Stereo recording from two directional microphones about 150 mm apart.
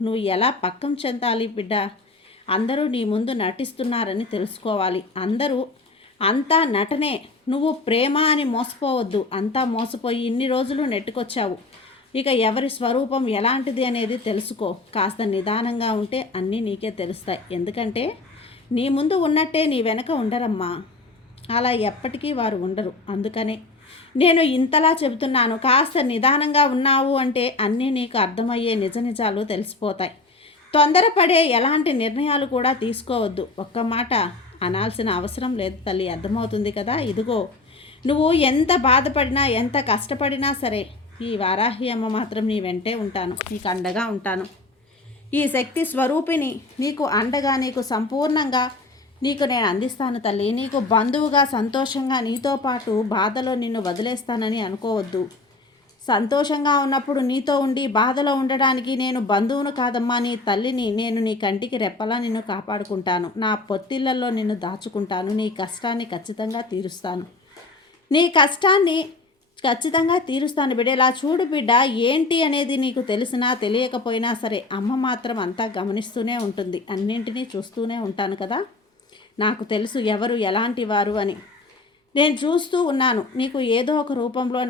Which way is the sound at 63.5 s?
30° left (ahead or behind).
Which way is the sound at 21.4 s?
40° left (ahead or behind).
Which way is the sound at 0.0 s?
35° left (ahead or behind).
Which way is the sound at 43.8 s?
5° left (ahead or behind).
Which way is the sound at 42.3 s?
35° left (ahead or behind).